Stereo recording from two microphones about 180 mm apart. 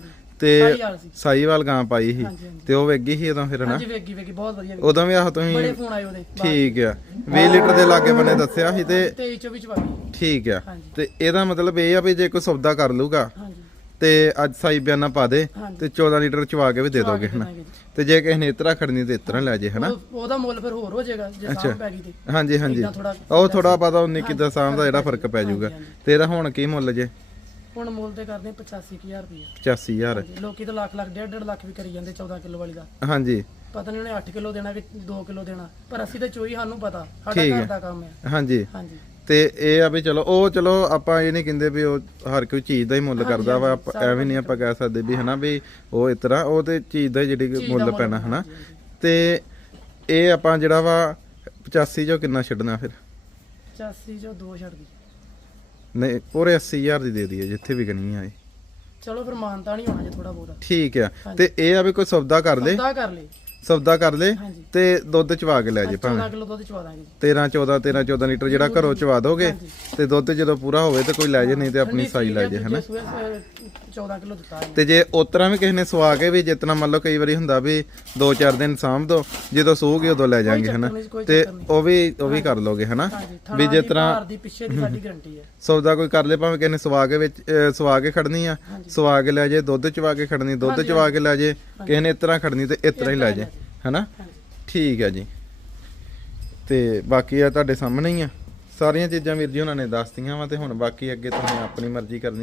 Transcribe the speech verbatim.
ਤੇ ਸਾਈਵਾਲ ਗਾਂ ਪਾਈ ਸੀ ਤੇ ਉਹ ਵੇਗੀ ਸੀ ਉਦੋਂ ਫਿਰ ਨਾ ਹਾਂਜੀ ਵੇਗੀ ਵੇਗੀ ਬਹੁਤ ਵਧੀਆ ਉਦੋਂ ਵੀ ਆਹ ਤੁਸੀਂ ਬੜੇ ਫੋਨ ਆਏ ਉਹਦੇ ਠੀਕ ਆ ਵੀਹ ਲੀਟਰ ਦੇ ਲਾਗੇ ਬੰਨੇ ਦੱਸਿਆ ਸੀ ਤੇ ਤੇਈ ਚੌਵੀ ਚ ਪਾਈ ਠੀਕ ਆ ਤੇ ਇਹਦਾ ਮਤਲਬ ਇਹ ਆ ਵੀ ਜੇ ਕੋਈ ਸੌਦਾ ਕਰ ਲੂਗਾ ਤੇ ਅੱਜ ਸਾਈ ਬਿਆਨਾ ਪਾ ਦੇ ਤੇ ਚੌਦਾਂ ਲੀਟਰ ਚਵਾ ਕੇ ਵੀ ਦੇ ਦੋਗੇ ਹਨਾ ਤੇ ਜੇ ਕਿਸੇ ਨੇ ਇਤਰਾ ਖੜਨੀ ਤੇ ਇਤਰਾ ਲੈ ਜੇ ਹਨਾ ਉਹਦਾ ਮੁੱਲ ਫਿਰ ਹੋਰ ਹੋ ਜਾਏਗਾ ਜੇ ਸਾਂਭ ਪੈ ਗਈ ਤੇ ਹਾਂਜੀ ਹਾਂਜੀ ਉਹ ਥੋੜਾ ਪਤਾ ਉਨੀ ਕਿਦਾਂ ਸਾਂਭ ਦਾ ਜਿਹੜਾ ਫਰਕ ਪੈ ਜਾਊਗਾ ਤੇ ਇਹਦਾ ਹੁਣ ਕੀ ਮੁੱਲ ਜੇ ਹੁਣ ਮੁੱਲ ਤੇ ਕਰਦੇ ਪਚਾਸੀ ਹਜ਼ਾਰ ਰੁਪਏ ਪਚਾਸੀ ਹਜ਼ਾਰ ਲੋਕੀ ਤਾਂ ਲੱਖ ਲੱਖ ਡੇਢ ਡੇਢ ਲੱਖ ਵੀ ਕਰੀ ਜਾਂਦੇ ਚੌਦਾਂ ਕਿਲੋ ਵਾਲੀ ਦਾ ਹਾਂਜੀ ਪਤਾ ਨਹੀਂ ਉਹਨੇ ਅੱਠ ਕਿਲੋ ਦੇਣਾ ਕਿ ਦੋ ਕਿਲੋ ਦੇਣਾ ਪਰ ਅਸੀਂ ਤਾਂ ਚੋਈ ਸਾਨੂੰ ਪਤਾ ਸਾਡਾ ਘਰ ਦਾ ਕੰਮ ਹੈ ਹਾਂਜੀ ਹਾਂਜੀ ਤੇ ਇਹ ਆ ਵੀ ਚਲੋ ਉਹ ਚਲੋ ਆਪਾਂ ਇਹ ਨਹੀਂ ਕਹਿੰਦੇ ਵੀ ਉਹ ਹਰ ਕੋਈ ਚੀਜ਼ ਦਾ ਹੀ ਮੁੱਲ ਕਰਦਾ ਵਾ ਐਵੇਂ ਨਹੀਂ ਆਪਾਂ ਕਹਿ ਸਕਦੇ ਵੀ ਹਨਾ ਵੀ ਉਹ ਇਸ ਤਰ੍ਹਾਂ ਉਹ ਤੇ ਚੀਜ਼ ਦਾ ਜਿਹੜੀ ਮੁੱਲ ਪੈਣਾ ਹਨਾ ਤੇ ਇਹ ਆਪਾਂ ਜਿਹੜਾ ਵਾ ਪਚਾਸੀ ਚੋਂ ਕਿੰਨਾ ਛੱਡਣਾ ਫਿਰ ਪਚਾਸੀ ਚੋਂ ਦੋ ਛੱਡ ਦੀ ਨਹੀਂ ਪੂਰੇ ਅੱਸੀ ਹਜ਼ਾਰ ਦੀ ਦੇ ਦਈਏ ਜਿੱਥੇ ਵੀ ਗਣੀ ਆ ਚਲੋ ਫਿਰ ਮਾਨਤਾ ਨਹੀਂ ਹੋਣਾ ਜੇ ਥੋੜਾ ਬਹੁਤਾ ਠੀਕ ਆ ਤੇ ਇਹ ਆ ਵੀ ਕੋਈ ਸੌਦਾ ਕਰ ਲੈ ਸੌਦਾ ਕਰ ਲੈ ਸੌਦਾ ਕਰ ਲੈ ਤੇ ਦੁੱਧ ਚਵਾ ਕੇ ਲੈ ਜੇ ਭਾਵੇਂ ਕਿਲੋ ਦੁੱਧ ਚਵਾ ਦਾਂਗੇ ਤੇਰਾਂ ਚੌਦਾਂ ਤੇਰਾਂ ਚੌਦਾਂ ਲੀਟਰ ਜਿਹੜਾ ਘਰੋਂ ਚਵਾ ਦੋਗੇ ਤੇ ਦੁੱਧ ਜਦੋਂ ਪੂਰਾ ਹੋਵੇ ਤੇ ਕੋਈ ਲੈ ਜੇ ਨਹੀਂ ਤੇ ਆਪਣੀ ਸਾਈ ਲੈ ਜੇ ਹਨਾ ਚੌਦਾਂ ਕਿਲੋ ਦਿੱਤਾ ਤੇ ਜੇ ਉਤਰਾ ਵੀ ਕਿਸੇ ਨੇ ਸਵਾ ਕੇ ਵੀ ਜਿਤਨਾ ਮੰਨ ਲਓ ਕਈ ਵਾਰੀ ਹੁੰਦਾ ਵੀ ਦੋ ਚਾਰ ਦਿਨ ਸਾਂਭ ਦੋ ਜਦੋਂ ਸੂਗੇ ਉਦੋਂ ਲੈ ਜਾਾਂਗੇ ਹਨਾ ਤੇ ਉਹ ਵੀ ਉਹ ਵੀ ਕਰ ਲੋਗੇ ਹਨਾ ਵੀ ਜਿਸ ਤਰ੍ਹਾਂ ਪਿੱਛੇ ਦੀ ਸਾਡੀ ਗਾਰੰਟੀ ਹੈ ਸੌਦਾ ਕੋਈ ਕਰ ਲੈ ਭਾਵੇਂ ਕਿਸੇ ਨੇ ਸਵਾ ਕੇ ਵਿੱਚ ਸਵਾ ਕੇ ਖੜਨੀ ਆ ਸਵਾ ਕੇ ਲੈ ਜੇ ਦੁੱਧ ਚਵਾ ਕੇ ਖੜਨੀ ਦੁੱਧ ਚਵਾ ਕੇ ਲੈ ਜੇ ਕਿਸੇ ਨੇ ਇਸ ਤਰ੍ਹਾਂ ਖੜਨੀ ਤੇ ਇਸ ਤਰ੍ਹਾਂ ਹੀ ਲੈ ਜੇ ਹਨਾ ਠੀਕ ਹੈ ਜੀ ਤੇ ਬਾਕੀ ਆ ਤੁਹਾਡੇ ਸਾਹਮਣੇ ਹੀ ਆ ਸਾਰੀਆਂ ਚੀਜ਼ਾਂ ਵੀਰ ਜੀ ਉਹਨਾਂ ਨੇ ਦੱਸਤੀਆਂ ਵਾ ਤੇ ਹੁਣ ਬਾਕੀ ਅੱਗੇ ਤੁਸੀਂ ਆਪਣੀ ਮਰਜ਼ੀ ਕਰਨੀ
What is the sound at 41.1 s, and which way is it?
A man's voice, 15° left (ahead or behind).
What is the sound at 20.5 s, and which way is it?
A man's voice, 10° left (ahead or behind).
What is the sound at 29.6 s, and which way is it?
A man's voice, 15° left (ahead or behind).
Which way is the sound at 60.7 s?
15° left (ahead or behind).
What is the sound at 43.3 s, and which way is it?
A man's voice, centre (ahead or behind).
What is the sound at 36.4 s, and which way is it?
A man's voice, 5° left (ahead or behind).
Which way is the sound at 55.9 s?
15° left (ahead or behind).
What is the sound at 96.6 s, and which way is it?
Speech, 15° left (ahead or behind).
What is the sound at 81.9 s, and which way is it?
A man's voice, 15° left (ahead or behind).